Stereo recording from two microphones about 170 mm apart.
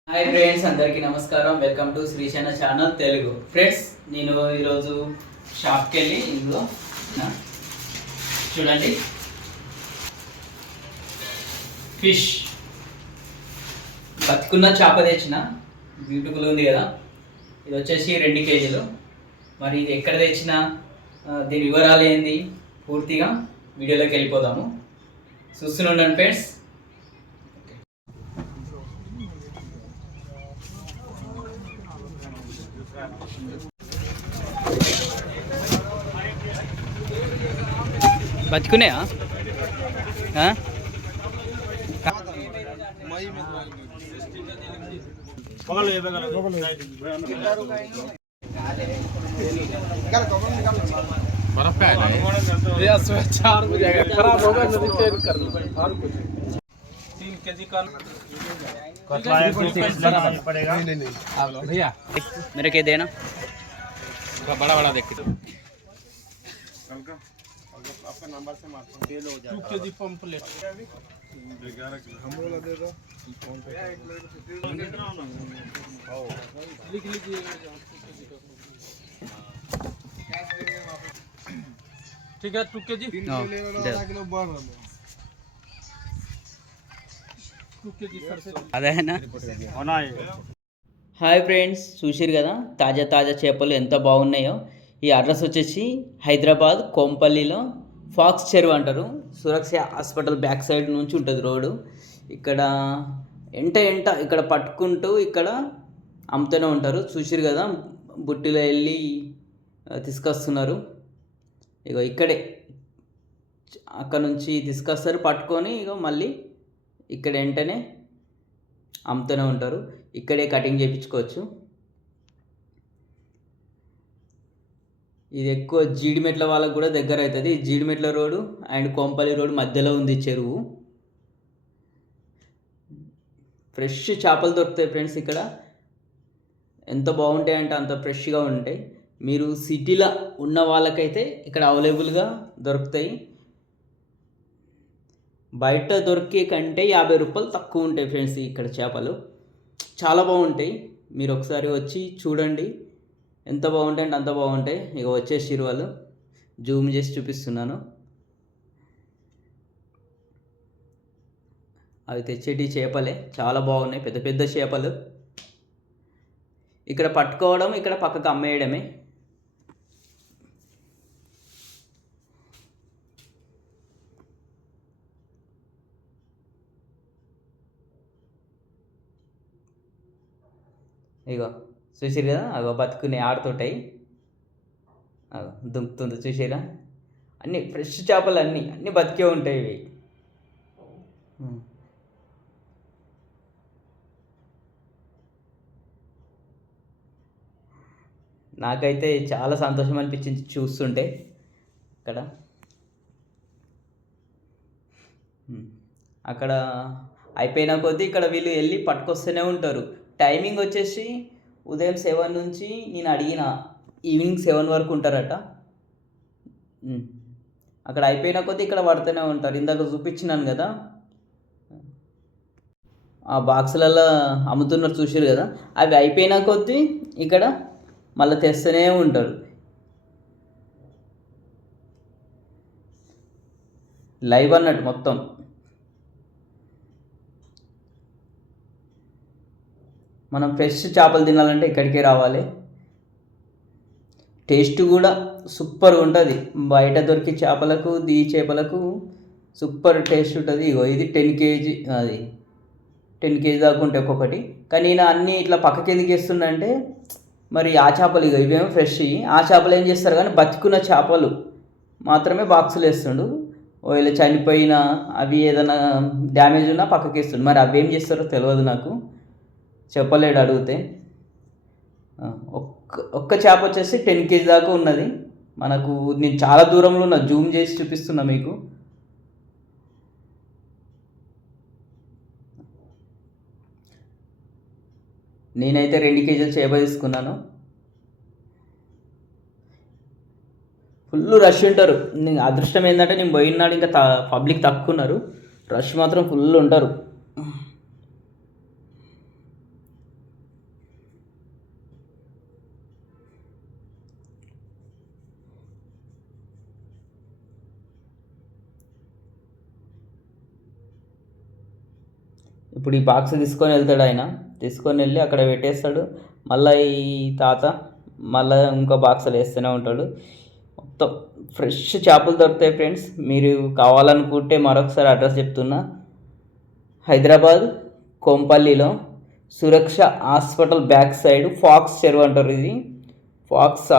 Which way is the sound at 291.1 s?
20° left (ahead or behind).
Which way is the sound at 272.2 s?
20° left (ahead or behind).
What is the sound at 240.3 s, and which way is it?
Speech, 20° left (ahead or behind).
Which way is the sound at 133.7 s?
25° left (ahead or behind).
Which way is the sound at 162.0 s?
20° left (ahead or behind).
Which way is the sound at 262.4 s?
20° left (ahead or behind).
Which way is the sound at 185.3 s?
15° left (ahead or behind).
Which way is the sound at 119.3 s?
20° left (ahead or behind).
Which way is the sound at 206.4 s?
15° left (ahead or behind).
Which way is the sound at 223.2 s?
20° left (ahead or behind).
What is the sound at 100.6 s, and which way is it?
Speech, 35° left (ahead or behind).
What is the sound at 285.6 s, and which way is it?
A man's voice, 20° left (ahead or behind).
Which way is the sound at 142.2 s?
25° left (ahead or behind).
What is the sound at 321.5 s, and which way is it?
A man's voice, 15° left (ahead or behind).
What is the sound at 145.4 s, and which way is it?
A man's voice, 20° left (ahead or behind).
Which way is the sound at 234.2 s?
20° left (ahead or behind).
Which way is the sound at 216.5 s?
20° left (ahead or behind).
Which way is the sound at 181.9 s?
15° left (ahead or behind).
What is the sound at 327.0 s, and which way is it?
A man's voice, 15° left (ahead or behind).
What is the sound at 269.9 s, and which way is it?
Speech, 20° left (ahead or behind).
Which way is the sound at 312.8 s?
15° left (ahead or behind).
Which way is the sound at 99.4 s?
20° left (ahead or behind).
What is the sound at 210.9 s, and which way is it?
Speech, 20° left (ahead or behind).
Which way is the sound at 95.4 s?
45° left (ahead or behind).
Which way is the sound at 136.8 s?
20° left (ahead or behind).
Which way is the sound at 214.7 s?
20° left (ahead or behind).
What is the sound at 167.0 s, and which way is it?
Speech, 15° left (ahead or behind).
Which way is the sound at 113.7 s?
25° left (ahead or behind).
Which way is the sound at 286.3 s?
15° left (ahead or behind).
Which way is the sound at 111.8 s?
25° left (ahead or behind).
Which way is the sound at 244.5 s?
20° left (ahead or behind).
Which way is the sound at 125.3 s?
25° left (ahead or behind).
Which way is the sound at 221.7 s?
20° left (ahead or behind).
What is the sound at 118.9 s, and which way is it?
Clicking, 20° left (ahead or behind).